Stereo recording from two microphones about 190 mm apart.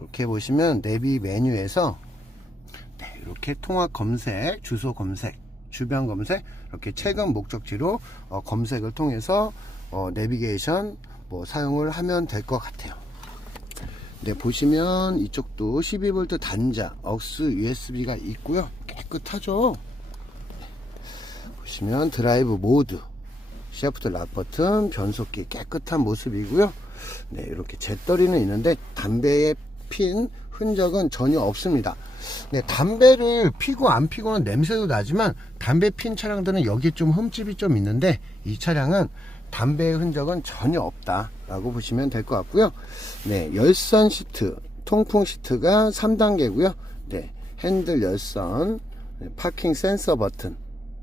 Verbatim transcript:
이렇게 보시면 내비 메뉴에서 네, 이렇게 통합 검색, 주소 검색, 주변 검색, 이렇게 최근 목적지로 어, 검색을 통해서 어, 내비게이션 뭐 사용을 하면 될 것 같아요. 네, 보시면 이쪽도 십이 볼트 단자 억스 유에스비가 있고요. 깨끗하죠. 네, 보시면 드라이브 모드, 시프트 락 버튼, 변속기 깨끗한 모습이고요. 네, 이렇게 재떨이는 있는데 담배에 핀 흔적은 전혀 없습니다. 네, 담배를 피고 안 피고는 냄새도 나지만 담배 핀 차량들은 여기에 좀 흠집이 좀 있는데 이 차량은 담배의 흔적은 전혀 없다 라고 보시면 될 것 같고요. 네, 열선 시트, 통풍 시트가 삼 단계고요. 네, 핸들 열선, 네, 파킹 센서 버튼,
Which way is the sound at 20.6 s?
20° left (ahead or behind).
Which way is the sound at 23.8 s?
20° left (ahead or behind).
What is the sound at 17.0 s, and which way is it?
Speech, 20° left (ahead or behind).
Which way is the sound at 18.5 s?
35° left (ahead or behind).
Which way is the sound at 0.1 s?
20° left (ahead or behind).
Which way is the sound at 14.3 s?
25° left (ahead or behind).